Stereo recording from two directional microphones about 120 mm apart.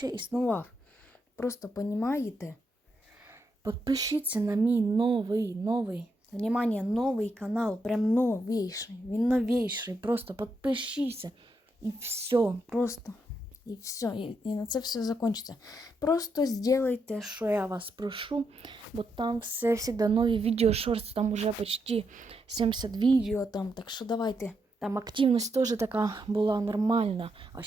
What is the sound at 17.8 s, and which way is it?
Speech, 45° right (ahead or behind).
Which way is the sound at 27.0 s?
55° right (ahead or behind).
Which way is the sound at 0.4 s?
10° left (ahead or behind).